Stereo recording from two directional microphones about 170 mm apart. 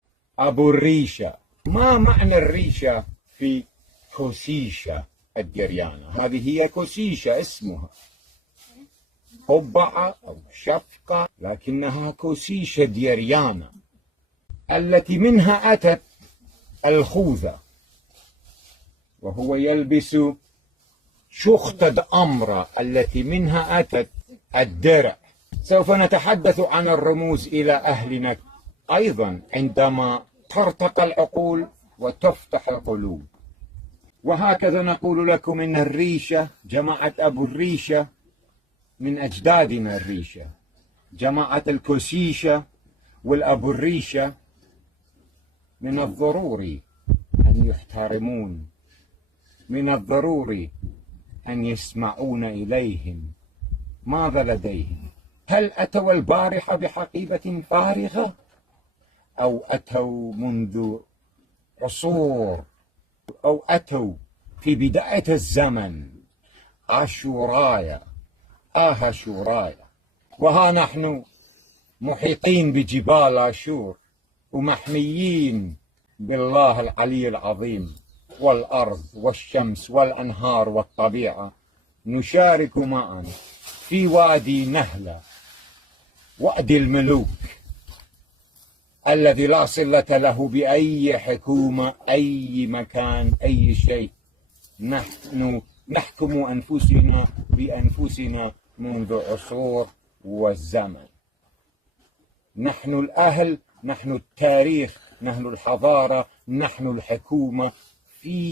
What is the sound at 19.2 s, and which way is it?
Speech, 40° right (ahead or behind).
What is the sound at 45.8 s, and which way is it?
Speech, 50° right (ahead or behind).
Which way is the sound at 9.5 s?
45° right (ahead or behind).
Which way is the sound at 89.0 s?
50° right (ahead or behind).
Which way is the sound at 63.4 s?
50° right (ahead or behind).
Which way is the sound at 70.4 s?
45° right (ahead or behind).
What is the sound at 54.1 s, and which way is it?
Speech, 45° right (ahead or behind).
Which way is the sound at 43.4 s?
50° right (ahead or behind).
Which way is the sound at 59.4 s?
50° right (ahead or behind).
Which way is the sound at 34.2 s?
45° right (ahead or behind).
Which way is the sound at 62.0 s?
45° right (ahead or behind).